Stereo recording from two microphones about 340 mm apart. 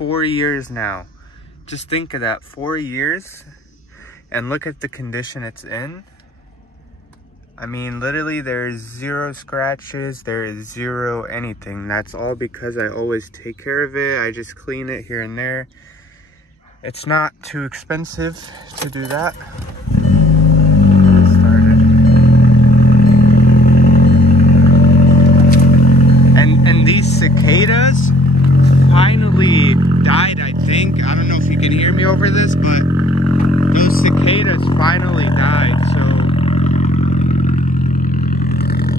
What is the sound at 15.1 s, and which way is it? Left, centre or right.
Speech, centre.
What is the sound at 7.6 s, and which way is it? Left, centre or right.
Speech, centre.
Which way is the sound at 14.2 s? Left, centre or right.
Left.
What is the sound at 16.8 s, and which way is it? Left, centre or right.
Speech, centre.